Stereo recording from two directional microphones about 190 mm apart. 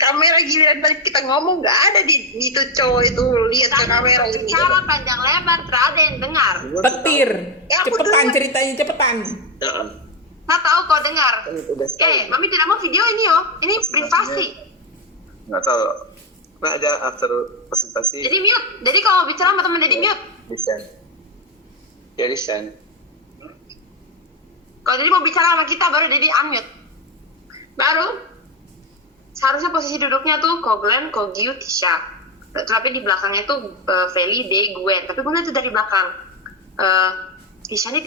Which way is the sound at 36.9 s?
15° right (ahead or behind).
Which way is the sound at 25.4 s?
15° right (ahead or behind).